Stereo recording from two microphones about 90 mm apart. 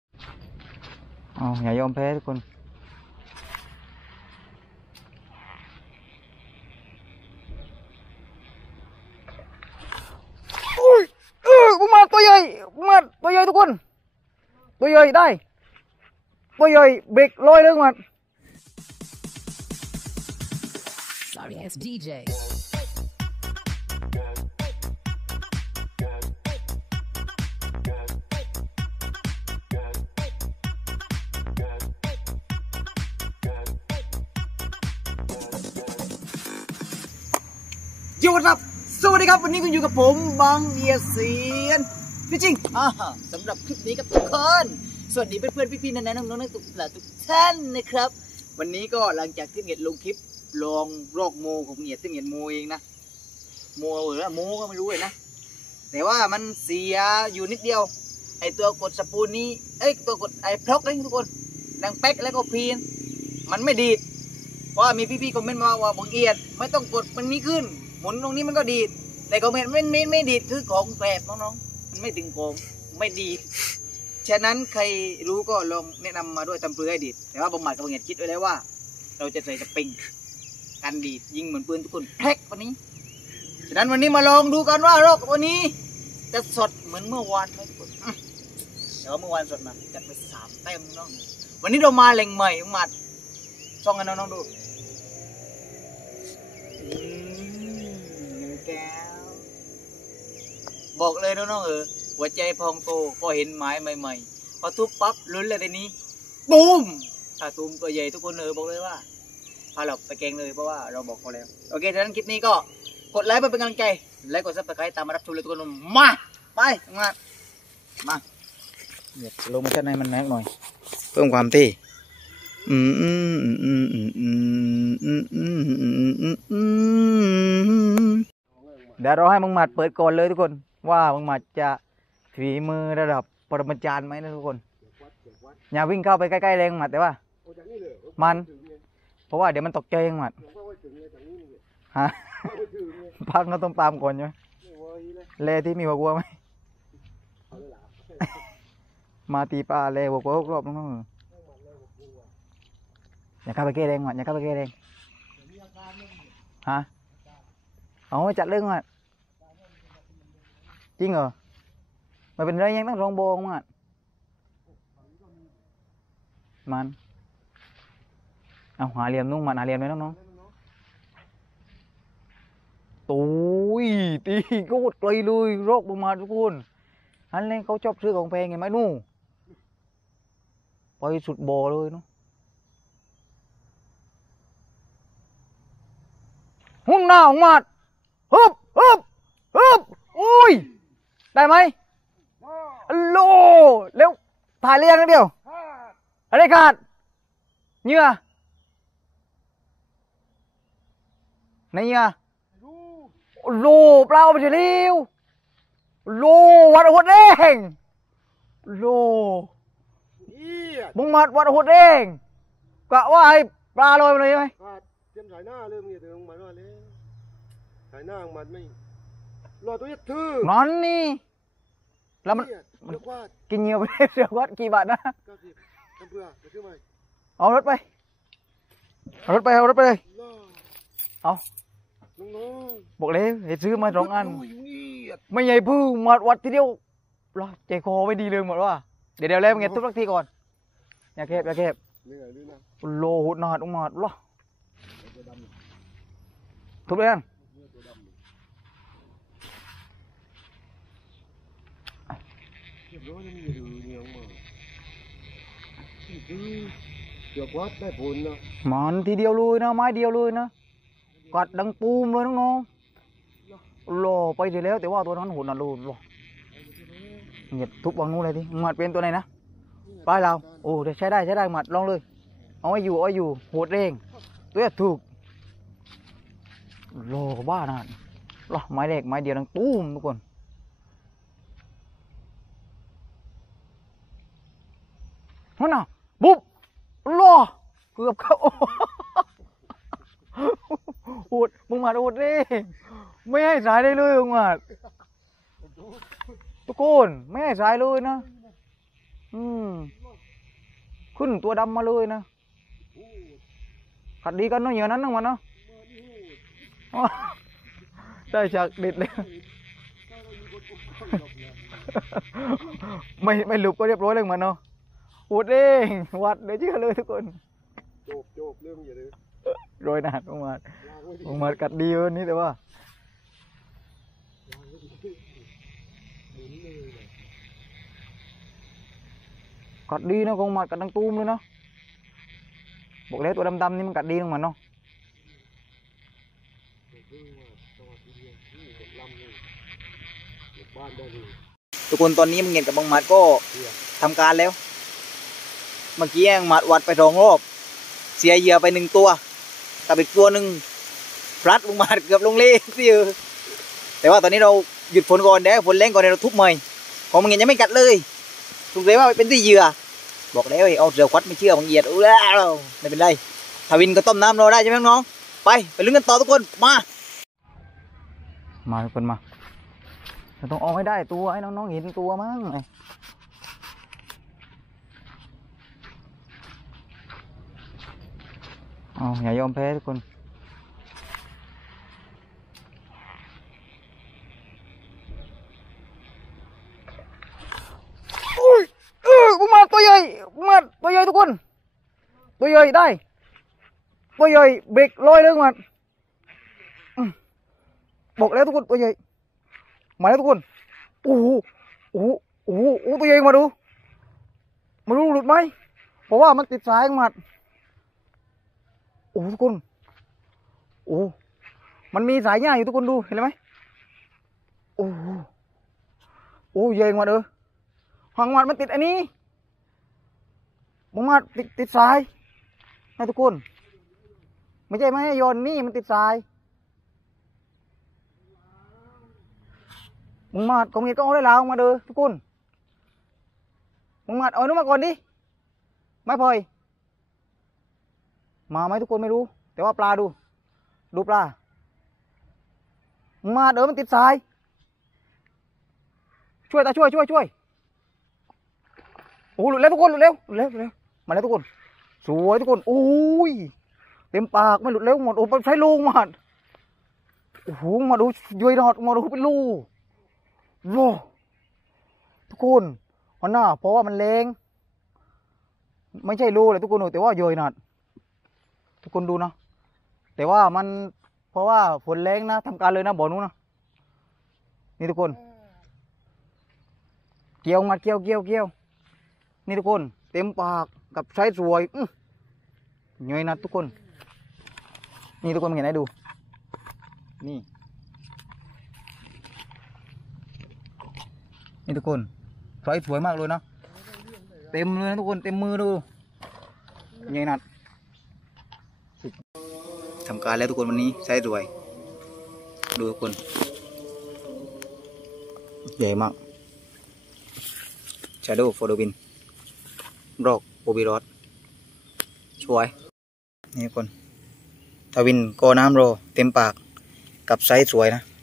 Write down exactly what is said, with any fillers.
อ๋ออย่ายอมแพ้ทุกคนอุ้ยเออปูม้าตัวใหญ่ปูม้าตัวใหญ่ทุกคนตัวใหญ่ได้ตัวใหญ่เบรกลอยเลยมาSorry, it's ดี เจโยครับสวัสดีครับวันนี้คุณอยู่กับผมบังเอียเซียนพี่จริงอ่าสำหรับคลิปนี้กับทุกคนสวัสดีเพื่อนๆพี่ๆน้องๆน้องๆทุกหลายทุกท่านนะครับวันนี้ก็หลังจากที่เงียดลงคลิปลองรอกโมของเงียดที่เงียดโมเองนะโมหรือโมก็ไม่รู้เลยนะแต่ว่ามันเสียอยู่นิดเดียวไอตัวกดสปูนนี้เอ้ยตัวกดไอพล็อกนี่ทุกคนดังเป๊กแล้วก็พีนมันไม่ดีดเพราะมีพี่ๆคอมเมนต์มาว่าบังเอียดไม่ต้องกดมันมีขึ้นหมุนตรงนี้มันก็ดีดแต่คอมเมนต์ไม่ไม่ไม่ดีดคือของแปลกน้องๆมันไม่ถึงของไม่ดีฉะนั้นใครรู้ก็ลองแนะนำมาด้วยทำปืนให้ดีดแต่ว่าบางหมัดกับบังเอียดคิดไว้แล้วว่าเราจะใส่สปริงกันดีดยิงเหมือนปืนทุกคนแพ็กวันนี้ฉะนั้นวันนี้มาลองดูกันว่ารอกวันนี้จะสดเหมือนเมื่อวานไหมทุกคนเดี๋ยวเมื่อวานสดมาจัดไปสามแต้มน้องวันนี้เรามาแหล่งใหม่หมัดส่องกันน้องๆดูแก้วบอกเลยน้องๆเออหัวใจพองโตพอเห็นไม้ใหม่ๆพอทุบปั๊บลุ้นเลยทีนี้ตูมถ้าตูมตัวใหญ่ทุกคนเออบอกเลยว่าพาเราไปแกงเลยเพราะว่าเราบอกเขาแล้วโอเคฉะนั้นคลิปนี้ก็กดไลค์เพื่อเป็นกำลังใจไลค์กดซับสไครต์ตามมารับชมเลยทุกคนมาไปมามาเดี๋ยวลงมาชั้นในมันแม็กหน่อยเพิ่มความที่อืมอืมอืมอืมอืมอืมอืมอืมอืมอืมเดี๋ยวเราให้มึงหมัดเปิดก่อนเลยทุกคนว่ามึงหมัดจะฝีมือระดับปรมาจารย์ไหมนะทุกคนอย่าวิ่งเข้าไปใกล้ๆแรงหมัดแต่ว่ามันเพราะว่าเดี๋ยวมันตกใจเองหมัดฮะพักเราต้องตามก่อนใช่ไหมเล่ที่มีหัวกลัวไหมมาตีปลาเล่หัวกลัวรอบน้องอย่าเข้าไปเกเรงหมัดอย่าเข้าไปเกเรงฮะเอาจัดเรื่องหมัดจริงเหรอมันเป็นเรื่องยังต้องร้องโบงหมัดมันเอาหาเหลี่ยมนุ่งมันหาเหลี่ยมไหมน้องๆตุ้ยตีก็หดไกลเลยโรคประมาณทุกคนอันนี้เขาชอบซื้อของแพงไงไหมนู่ไปสุดโบเลยเนาะหุ่นหน้าของมันฮึบฮึบฮึบอุ้ยได้ไหมโลเร็วถ่ายเรียงนิดเดียวอะไรขาดเนื้อในเนื้อโลเปล่าไปเฉลียวโลวัดหัวแดงโลมึงมัดวัดหัวแดงกะว่าไอ้ปลาลอยมาเลยไหมเตรียมถ่ายหน้าเริ่มเงี้ยเดี๋ยวมาหน่อยเลยถ่ายหน้ามันไม่รอตัวยัดทื่อนอนนี่แล้วมันกินเงียวไปเสือกวัดกี่บาทนะเอารถไปเอารถไปเอารถไปเลยเอาบอกเลยให้ซื้อมาสองอันไม่ใหญ่พื้นมัดวัดทีเดียวรอใจคอไม่ดีเลยหมดว่าเดี๋ยวเดี๋ยวเล่มเงี้ยทุกทีก่อนอย่าเก็บอย่าเก็บโลหุดหนาดอุ้งมัดรอทุบเลยกันมันทีเดียวเลยนะไม้เดียวเลยนะ กอดดังปูมเลยน้องๆโลไปเสร็จแล้วแต่ว่าตัวนั้นหุ่นน่ะโลโลเหยียบทุบวางนู้นเลยดิหมัดเป็นตัวไหนนะปลายเราโอ้ใช้ได้ใช้ได้หมัดลองเลยเอาไว้อยู่เอาอยู่โหดเร่งตัวถูกโลบ้านะหรอไม้เด็กไม้เดียวดังปูมทุกคนนั่นน่ะบุ๊บโลเกือบเข้าโหดมึงหมัดโหดเร่งไม่ให้สายได้เลยมึงหมัดทุกคนไม่ให้สายเลยนะอืมขึ้นตัวดำมาเลยนะขัดดีกันเนาะอย่างนั้นนะมันเนาะได้ฉากเด็ดเลยไม่ไม่หลุดก็เรียบร้อยเลยมันเนาะโหดเองวัดเดี๋ยวเชื่อเลยทุกคนจบจบเรื่องอย่างนี้โรยหนาลงมาลงมากัดดีวันนี้แต่ว่ากัดดีนะกองมากัดดังตูมเลยเนาะบอกแล้วตัวดำๆนี่มันกัดดีลงมาเนาะทุกคนตอนนี้มันเงียบกับบางมัดก็ทำการแล้วเมื่อกี้มัดวัดไปสองรอบเสียเหยื่อไปหนึ่งตัวแต่อีกตัวหนึ่งพลัดลงมาเกือบลงเล่สิเออแต่ว่าตอนนี้เราหยุดฝนก่อนเดี๋ยวฝนแรงก่อนเดี๋ยวเราทุบใหม่ของมันเงียบยังไม่กัดเลยถูกเลยว่าเป็นที่เหยื่อบอกแล้วเอาเสือควัดไม่เชื่อบางเหยียดอู้แล้วไม่เป็นไรทวินก็ต้มน้ำรอได้ใช่ไหมน้องไปไปลุ้นกันต่อทุกคนมามาทุกคนมาเราต้องเอาให้ได้ตัวให้น้องๆเห็นตัวมั้งอ๋ออย่ายอมแพ้ทุกคนอุ้ยเออกูมาตัวใหญ่กูมาตัวใหญ่ทุกคนตัวใหญ่ได้ตัวใหญ่เบรกลอยเลยมันบอกแล้วทุกคนตัวใหญ่มาแล้วทุกคนโอ้โหโอ้โหโอ้โหตัวใหญ่มาดูมาดูหลุดไหมเพราะว่ามันติดสายมาโอ้ทุกคนโอ้มันมีสายหญ้าอยู่ทุกคนดูเห็นไหมโอ้โอ้ใหญ่มาเด้อหางมัดมันติดอันนี้มันมาติดติดสายนะทุกคนไม่ใช่ไหมโยนนี่มันติดสายมึงมาดกองเงียดก็เอาได้แล้วมาเด้อทุกคนมึงมาดเอานู้นมาก่อนดิไม่พอยมาไหมทุกคนไม่รู้แต่ว่าปลาดูดูปลามึงมาเด้อมันติดสายช่วยตาช่วยช่วยช่วยโอ้หลุดแล้วทุกคนหลุดเร็วหลุดเร็วเร็วมาแล้วทุกคนสวยทุกคนโอ้ยเต็มปากไม่หลุดเร็วหมดโอ้ใช้ลูกมาโอ้โหมาดูย้อยดอดมาดูเป็นลูกโว้ทุกคนมันน่าเพราะว่ามันแรงไม่ใช่รูเลยทุกคนแต่ว่าเยอะหนัดทุกคนดูนะแต่ว่ามันเพราะว่าฝนแรงนะทำการเลยนะบ่อนู้นนะนี่ทุกคนเกี่ยวมาเกี่ยวเกี่ยวเกี่ยวนี่ทุกคนเต็มปากกับใช้สวยเยอะหนัดทุกคนนี่ทุกคนเห็นไหมดูนี่นี่ทุกคนสวยสวยมากเลยนะเต็มเลยนะทุกคนเต็มมือดูใหญ่หนัดทำการแล้วทุกคนวันนี้ใช้สวยดูทุกคนใหญ่มากชาโดว์โฟโดบินรอกโบบีรอดช่วยนี่ทุกคนทวินโกน้ำโรเต็มปากกับไซส์สวยนะ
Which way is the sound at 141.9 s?
20° right (ahead or behind).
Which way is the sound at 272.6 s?
30° right (ahead or behind).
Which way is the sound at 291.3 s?
5° right (ahead or behind).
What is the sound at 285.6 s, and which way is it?
Speech, 20° right (ahead or behind).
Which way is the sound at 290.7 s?
35° right (ahead or behind).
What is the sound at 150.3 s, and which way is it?
Speech, 40° right (ahead or behind).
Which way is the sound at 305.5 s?
10° left (ahead or behind).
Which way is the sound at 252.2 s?
10° left (ahead or behind).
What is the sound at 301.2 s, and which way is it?
Speech, 20° right (ahead or behind).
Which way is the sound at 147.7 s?
Centre (ahead or behind).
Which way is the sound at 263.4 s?
5° left (ahead or behind).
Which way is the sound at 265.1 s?
5° left (ahead or behind).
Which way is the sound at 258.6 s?
25° right (ahead or behind).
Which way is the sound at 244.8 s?
Centre (ahead or behind).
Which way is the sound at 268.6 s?
15° left (ahead or behind).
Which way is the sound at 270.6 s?
15° right (ahead or behind).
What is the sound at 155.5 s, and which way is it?
Pour, 5° right (ahead or behind).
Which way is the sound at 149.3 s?
20° right (ahead or behind).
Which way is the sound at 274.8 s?
Centre (ahead or behind).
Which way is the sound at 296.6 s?
10° right (ahead or behind).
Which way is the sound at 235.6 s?
10° right (ahead or behind).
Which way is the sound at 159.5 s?
5° left (ahead or behind).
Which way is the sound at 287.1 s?
15° left (ahead or behind).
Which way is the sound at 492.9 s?
Centre (ahead or behind).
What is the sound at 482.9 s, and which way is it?
Speech, 30° right (ahead or behind).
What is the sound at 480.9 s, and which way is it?
Speech, 35° right (ahead or behind).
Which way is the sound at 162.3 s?
30° right (ahead or behind).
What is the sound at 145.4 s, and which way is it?
A man's voice, 30° right (ahead or behind).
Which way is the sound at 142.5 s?
5° right (ahead or behind).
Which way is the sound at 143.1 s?
15° right (ahead or behind).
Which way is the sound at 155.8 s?
Centre (ahead or behind).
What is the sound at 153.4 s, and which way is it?
A man's voice, 25° right (ahead or behind).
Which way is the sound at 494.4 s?
25° right (ahead or behind).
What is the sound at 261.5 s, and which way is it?
Speech, 25° right (ahead or behind).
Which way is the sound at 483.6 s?
Centre (ahead or behind).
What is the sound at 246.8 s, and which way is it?
Speech, 25° right (ahead or behind).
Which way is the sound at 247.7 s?
5° right (ahead or behind).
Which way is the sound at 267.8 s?
40° right (ahead or behind).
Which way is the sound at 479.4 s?
20° right (ahead or behind).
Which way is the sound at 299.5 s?
15° right (ahead or behind).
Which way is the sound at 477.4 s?
15° right (ahead or behind).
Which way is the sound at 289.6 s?
5° right (ahead or behind).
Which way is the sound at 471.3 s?
40° right (ahead or behind).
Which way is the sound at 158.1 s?
25° right (ahead or behind).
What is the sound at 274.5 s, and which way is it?
Speech, 25° right (ahead or behind).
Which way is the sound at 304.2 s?
25° right (ahead or behind).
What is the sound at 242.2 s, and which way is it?
A man's voice, 20° right (ahead or behind).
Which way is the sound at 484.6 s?
15° right (ahead or behind).